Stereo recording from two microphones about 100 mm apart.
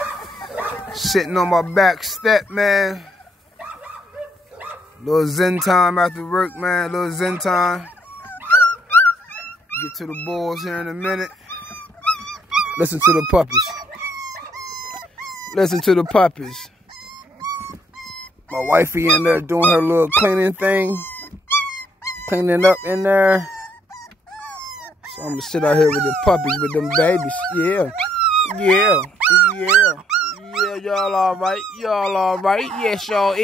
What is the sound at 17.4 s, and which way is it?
Dog, 35° right (ahead or behind).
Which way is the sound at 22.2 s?
20° right (ahead or behind).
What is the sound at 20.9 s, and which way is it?
Dog, 20° left (ahead or behind).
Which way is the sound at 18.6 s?
20° right (ahead or behind).